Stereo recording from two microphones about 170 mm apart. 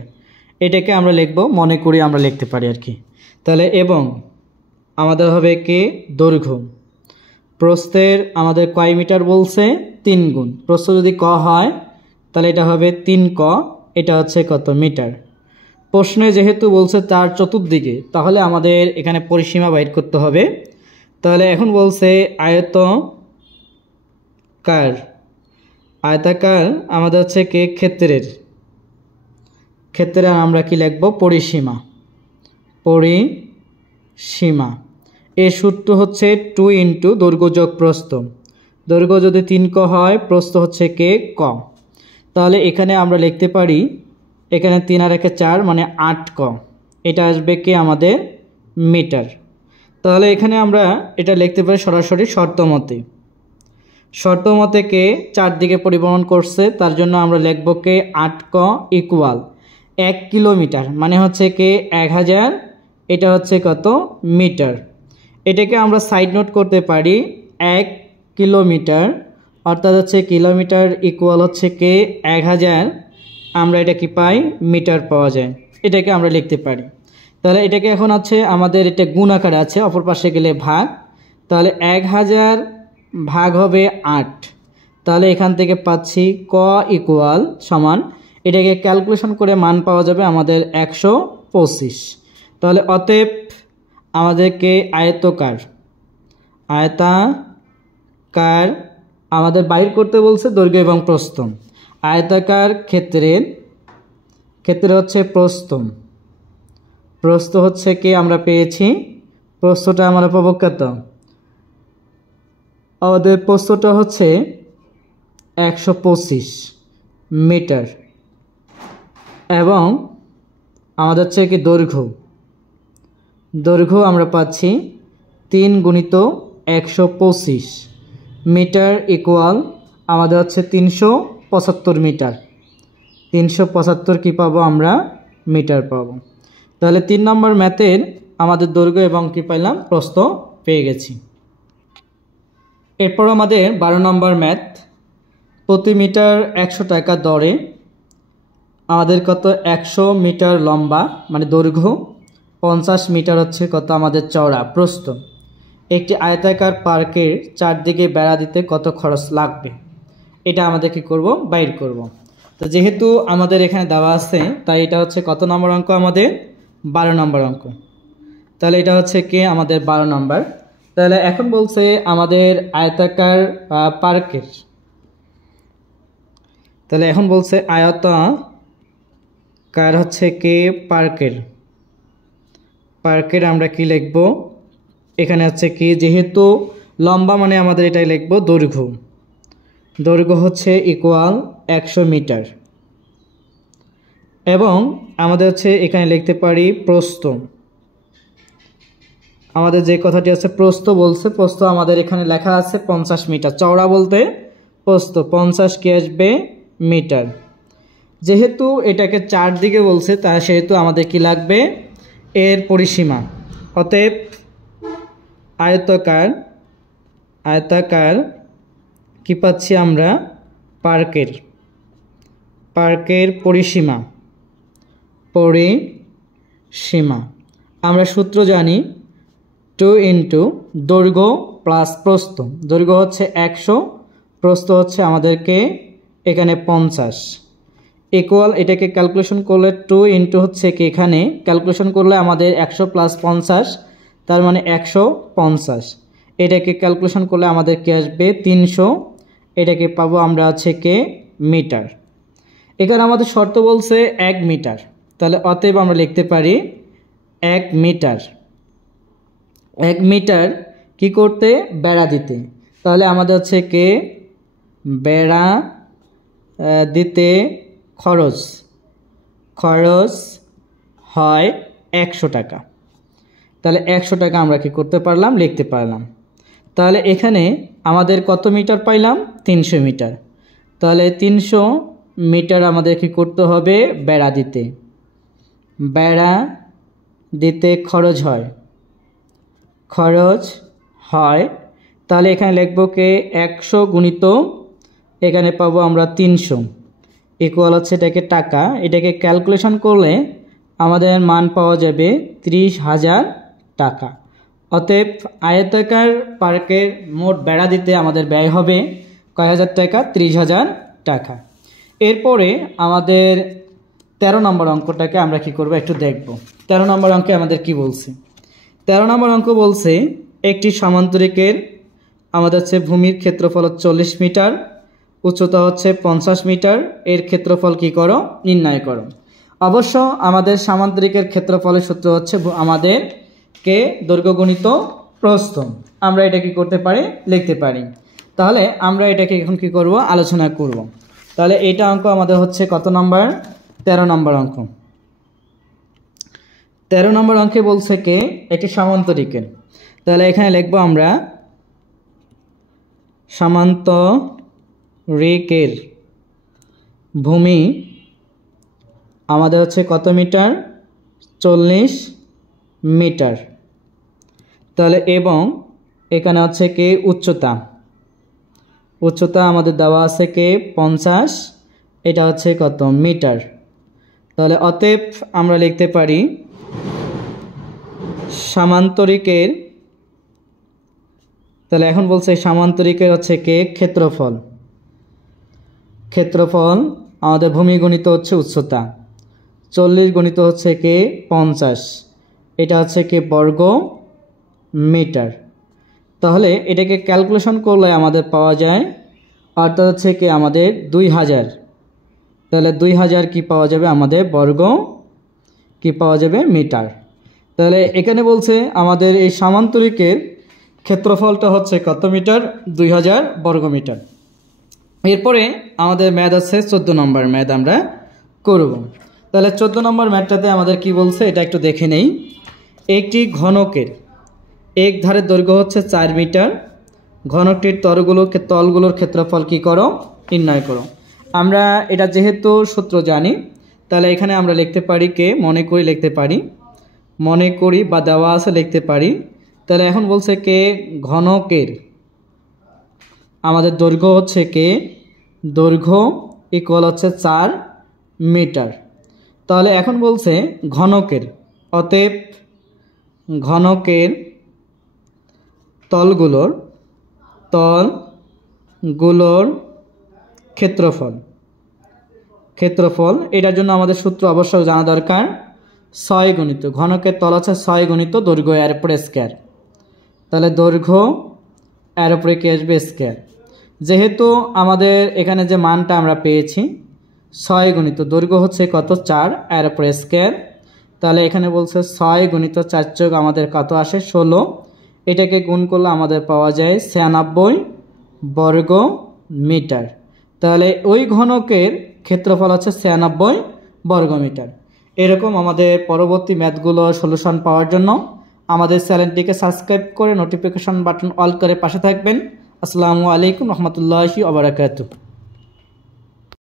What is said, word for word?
এটাকে আমরা লিখব মনে করি আমরা লিখতে পারি আর কি। তাহলে এবং আমাদের হবে কে দৈর্ঘ্য, প্রস্থের আমাদের কয় মিটার বলছে তিন গুণ, প্রস্থ যদি ক হয় তাহলে এটা হবে তিন ক, এটা হচ্ছে কত মিটার। প্রশ্নে যেহেতু বলছে তার চতুর্দিকে, তাহলে আমাদের এখানে পরিসীমা বাইর করতে হবে। তাহলে এখন বলছে আয়তকার, আয়তাকার আমাদের হচ্ছে কে ক্ষেত্রের, ক্ষেত্রে আমরা কি লিখব পরিসীমা, পরিসীমা। এই সূত্র হচ্ছে টু ইন্টু দৈর্ঘ্য যোগ প্রস্থ, দৈর্ঘ্য যদি তিন ক হয় প্রস্থ হচ্ছে কে ক, তাহলে এখানে আমরা লিখতে পারি এখানে তিন আর একে চার মানে আট ক, এটা আসবে কে আমাদের মিটার। তাহলে এখানে আমরা এটা লিখতে পারি সরাসরি শর্ত মতে, শর্ত মতে কে চারদিকে পরিবহন করছে, তার জন্য আমরা লিখব কে আট ক ইকুয়াল এক কিলোমিটার মানে হচ্ছে কে এক হাজার, এটা হচ্ছে কত মিটার। এটাকে আমরা সাইড নোট করতে পারি এক কিলোমিটার অর্থাৎ হচ্ছে কিলোমিটার ইকুয়াল হচ্ছে কে এক হাজার, আমরা এটা কি পাই মিটার পাওয়া যায়, এটাকে আমরা লিখতে পারি। তাহলে এটাকে এখন আছে আমাদের এটা গুণ আকারে আছে, অপর পাশে গেলে ভাগ, তাহলে এক হাজার ভাগ হবে আট, তাহলে এখান থেকে পাচ্ছি ক ইকুয়াল সমান, এটাকে ক্যালকুলেশন করে মান পাওয়া যাবে আমাদের একশো পঁচিশ। তাহলে অতএব আমাদেরকে আয়তকার, আয়তাকার আমাদের বাইর করতে বলছে দৈর্ঘ্য এবং প্রস্থ, আয়তাকার ক্ষেত্রের, ক্ষেত্রে হচ্ছে প্রস্থ, প্রস্থ হচ্ছে কে আমরা পেয়েছি, প্রস্থটা আমরা পাবো কত, আমাদের প্রস্থটা হচ্ছে একশো পঁচিশ মিটার, এবং আমাদের হচ্ছে কি দৈর্ঘ্য, দৈর্ঘ্য আমরা পাচ্ছি তিন গুণিত একশো পঁচিশ মিটার ইকুয়াল আমাদের হচ্ছে তিনশো পঁচাত্তর মিটার, তিনশো পঁচাত্তর কী পাবো আমরা মিটার পাবো। তাহলে তিন নম্বর ম্যাথের আমাদের দৈর্ঘ্য এবং কী পাইলাম প্রস্থ পেয়ে গেছি। এরপর আমাদের বারো নম্বর ম্যাথ, প্রতি মিটার একশো টাকা দরে আমাদের কত একশো মিটার লম্বা মানে দৈর্ঘ্য, পঞ্চাশ মিটার হচ্ছে কত আমাদের চওড়া প্রস্থ, একটি আয়তাকার পার্কের চারদিকে বেড়া দিতে কত খরচ লাগবে, এটা আমাদের কী করব বাইর করব। তো যেহেতু আমাদের এখানে দেওয়া আছে তাই এটা হচ্ছে কত নম্বর অঙ্ক আমাদের বারো নম্বর অঙ্ক, তাহলে এটা হচ্ছে কে আমাদের বারো নম্বর। তাহলে এখন বলছে আমাদের আয়তাকার পার্কের, তাহলে এখন বলছে আয়তাকার হচ্ছে কে পার্কের, পার্কের আমরা কি লিখব এখানে হচ্ছে কি, যেহেতু লম্বা মানে আমাদের এটাই লিখব দৈর্ঘ্য, দৈর্ঘ্য হচ্ছে ইকুয়াল একশো মিটার, এবং আমাদের হচ্ছে এখানে লিখতে পারি প্রস্থ, আমাদের যে কথাটি আছে প্রস্থ বলছে, প্রস্থ আমাদের এখানে লেখা আছে পঞ্চাশ মিটার, চওড়া বলতে প্রস্থ পঞ্চাশ কি আসবে মিটার। যেহেতু এটাকে চারদিকে বলছে তা সেহেতু আমাদের কি লাগবে এর পরিসীমা, অতএব আয়তাকার, আয়তাকার কি পাচ্ছি আমরা পার্কের, পার্কের পরিসীমা, পরিসীমা আমরা সূত্র জানি টু ইন্টু দৈর্ঘ্য প্লাস প্রস্থ, দৈর্ঘ্য হচ্ছে একশো, প্রস্থ হচ্ছে আমাদেরকে এখানে পঞ্চাশ ইকুয়াল, এটাকে ক্যালকুলেশন করলে টু ইন্টু হচ্ছে কি এখানে ক্যালকুলেশন করলে আমাদের একশো প্লাস পঞ্চাশ তার মানে একশো পঞ্চাশ, এটাকে ক্যালকুলেশন করলে আমাদের কি আসবে তিনশো, এটাকে পাবো আমরা হচ্ছে কে মিটার। এখানে আমাদের শর্ত বলছে এক মিটার, তাহলে অতএব আমরা লিখতে পারি এক মিটার, এক মিটার কি করতে বেড়া দিতে তাহলে আমাদের হচ্ছে কে বেড়া দিতে খরচ খরচ হয় একশো টাকা তাহলে একশো টাকা আমরা কি করতে পারলাম লিখতে পারলাম তাহলে এখানে আমাদের কত মিটার পাইলাম তিনশো মিটার তাহলে তিনশো মিটার আমাদের কি করতে হবে বেড়া দিতে বেড়া দিতে খরচ হয় খরচ হয় তাহলে এখানে লিখব কে একশো গুণিত এখানে পাবো আমরা তিনশো ইকুয়াল হচ্ছে এটাকে টাকা এটাকে ক্যালকুলেশন করলে আমাদের মান পাওয়া যাবে ত্রিশ হাজার টাকা অতএব আয়তাকার পার্কের মোট বেড়া দিতে আমাদের ব্যয় হবে কয় হাজার টাকা ত্রিশ হাজার টাকা এরপরে আমাদের তেরো নম্বর অঙ্কটাকে আমরা কি করব একটু দেখব তেরো নম্বর অঙ্কে আমাদের কি বলছে তেরো নম্বর অঙ্ক বলছে একটি সমান্তরিকের আমাদের হচ্ছে ভূমির ক্ষেত্রফল চল্লিশ মিটার উচ্চতা হচ্ছে পঞ্চাশ মিটার এর ক্ষেত্রফল কি করো নির্ণয় করো অবশ্য আমাদের সমান্তরিকের ক্ষেত্রফলের সূত্র হচ্ছে আমাদের কে দৈর্ঘ্য গুণিত প্রস্থ আমরা এটা কি করতে পারি লিখতে পারি তাহলে আমরা এটাকে এখন কি করব আলোচনা করব তাহলে এইটা অঙ্ক আমাদের হচ্ছে কত নম্বর তেরো নম্বর অঙ্ক তেরো নম্বর অঙ্কে বলছে কে একটি সমান্তরিকের তাহলে এখানে লিখব আমরা সমান্তরিকের ভূমি আমাদের হচ্ছে কত মিটার চল্লিশ মিটার তাহলে এবং এখানে হচ্ছে কে উচ্চতা উচ্চতা আমাদের দেওয়া আছে কে পঞ্চাশ এটা হচ্ছে কত মিটার তাহলে অতএব আমরা লিখতে পারি সমান্তরিকের তাহলে এখন বলছে সমান্তরিকের হচ্ছে কে ক্ষেত্রফল ক্ষেত্রফল আমাদের ভূমি গুণিত হচ্ছে উচ্চতা চল্লিশ গুণিত হচ্ছে কে পঞ্চাশ এটা হচ্ছে কে বর্গ মিটার তাহলে এটাকে ক্যালকুলেশন করলে আমাদের পাওয়া যায় অর্থাৎ হচ্ছে কি আমাদের দুই হাজার তাহলে দুই হাজার কি পাওয়া যাবে আমাদের বর্গ কি পাওয়া যাবে মিটার তাহলে এখানে বলছে আমাদের এই সমান্তরিকের ক্ষেত্রফলটা হচ্ছে কত মিটার দুই হাজার বর্গ মিটার এরপরে আমাদের ম্যাথ আছে চোদ্দো নম্বর ম্যাথ আমরা করব তাহলে চোদ্দো নম্বর ম্যাথটাতে আমাদের কি বলছে এটা একটু দেখে নেই একটি ঘনকের এক ধারের দৈর্ঘ্য হচ্ছে চার মিটার ঘনকটির তলগুলোকে তলগুলোর ক্ষেত্রফল কি করো নির্ণয় করো আমরা এটা যেহেতু সূত্র জানি তাহলে এখানে আমরা লিখতে পারি কে মনে করি লিখতে পারি মনে করি বা দেওয়া আছে লিখতে পারি তাহলে এখন বলছে কে ঘনকের আমাদের দৈর্ঘ্য হচ্ছে কে দৈর্ঘ্য ইকুয়াল হচ্ছে চার মিটার তাহলে এখন বলছে ঘনকের অতএব ঘনকের তলগুলোর তলগুলোর ক্ষেত্রফল ক্ষেত্রফল এটার জন্য আমাদের সূত্র অবশ্যই জানা দরকার ছয় গুণিত ঘনকের তল আছে ছয় গুণিত দৈর্ঘ্য এর উপরে স্কয়ার তাহলে দৈর্ঘ্য এর উপরে কি আসবে স্কয়ার যেহেতু আমাদের এখানে যে মানটা আমরা পেয়েছি ছয় গুণিত দৈর্ঘ্য হচ্ছে কত চার এর উপরে স্কয়ার তাহলে এখানে বলছে ছয় গুণিত চার চোখ আমাদের কত আসে ষোলো এটাকে গুণ করলে আমাদের পাওয়া যায় ছিয়ানব্বই বর্গ মিটার তাহলে ওই ঘনকের ক্ষেত্রফল হচ্ছে ছিয়ানব্বই বর্গ মিটার এরকম আমাদের পরবর্তী ম্যাথগুলো সলিউশন পাওয়ার জন্য আমাদের চ্যানেলটিকে সাবস্ক্রাইব করে নোটিফিকেশন বাটন অল করে পাশে থাকবেন আসসালামু আলাইকুম রহমতুল্লাহি ওয়া বারাকাতুহু।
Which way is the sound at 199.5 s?
40° right (ahead or behind).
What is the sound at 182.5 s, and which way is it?
A man's voice, 50° right (ahead or behind).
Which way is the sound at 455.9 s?
35° right (ahead or behind).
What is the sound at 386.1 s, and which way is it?
Speech, 25° right (ahead or behind).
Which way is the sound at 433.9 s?
45° right (ahead or behind).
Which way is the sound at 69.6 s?
30° right (ahead or behind).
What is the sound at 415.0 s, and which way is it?
Speech, 35° right (ahead or behind).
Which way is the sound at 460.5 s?
35° right (ahead or behind).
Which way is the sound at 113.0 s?
25° right (ahead or behind).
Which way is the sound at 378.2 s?
35° right (ahead or behind).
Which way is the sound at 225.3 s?
35° right (ahead or behind).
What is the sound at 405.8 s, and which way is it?
Speech, 25° right (ahead or behind).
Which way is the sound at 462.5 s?
35° right (ahead or behind).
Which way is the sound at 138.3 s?
30° right (ahead or behind).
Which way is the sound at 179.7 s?
45° right (ahead or behind).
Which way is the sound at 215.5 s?
45° right (ahead or behind).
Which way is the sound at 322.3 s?
40° right (ahead or behind).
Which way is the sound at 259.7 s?
35° right (ahead or behind).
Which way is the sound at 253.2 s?
30° right (ahead or behind).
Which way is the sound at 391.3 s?
25° right (ahead or behind).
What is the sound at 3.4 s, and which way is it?
Speech, 45° right (ahead or behind).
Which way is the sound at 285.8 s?
35° right (ahead or behind).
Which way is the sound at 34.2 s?
35° right (ahead or behind).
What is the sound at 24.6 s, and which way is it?
Speech, 45° right (ahead or behind).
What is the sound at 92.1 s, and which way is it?
A man's voice, 35° right (ahead or behind).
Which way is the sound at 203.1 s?
30° right (ahead or behind).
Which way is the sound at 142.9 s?
30° right (ahead or behind).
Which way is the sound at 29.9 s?
35° right (ahead or behind).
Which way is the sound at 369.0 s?
35° right (ahead or behind).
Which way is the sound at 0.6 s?
40° right (ahead or behind).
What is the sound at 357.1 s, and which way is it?
Speech, 30° right (ahead or behind).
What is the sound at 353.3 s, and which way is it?
Speech, 35° right (ahead or behind).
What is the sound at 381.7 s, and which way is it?
A man's voice, 40° right (ahead or behind).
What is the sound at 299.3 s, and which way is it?
Speech, 30° right (ahead or behind).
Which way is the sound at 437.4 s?
40° right (ahead or behind).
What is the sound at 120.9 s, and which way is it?
Speech, 25° right (ahead or behind).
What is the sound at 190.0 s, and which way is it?
Speech, 45° right (ahead or behind).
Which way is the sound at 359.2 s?
30° right (ahead or behind).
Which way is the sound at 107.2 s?
25° right (ahead or behind).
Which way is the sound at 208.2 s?
30° right (ahead or behind).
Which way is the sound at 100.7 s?
30° right (ahead or behind).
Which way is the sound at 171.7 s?
30° right (ahead or behind).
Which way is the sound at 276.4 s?
35° right (ahead or behind).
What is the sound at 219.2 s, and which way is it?
Speech, 45° right (ahead or behind).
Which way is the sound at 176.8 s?
45° right (ahead or behind).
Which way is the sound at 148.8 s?
30° right (ahead or behind).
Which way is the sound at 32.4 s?
35° right (ahead or behind).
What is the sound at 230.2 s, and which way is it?
Speech, 30° right (ahead or behind).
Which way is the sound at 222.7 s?
45° right (ahead or behind).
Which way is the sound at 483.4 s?
25° right (ahead or behind).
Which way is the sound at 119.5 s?
30° right (ahead or behind).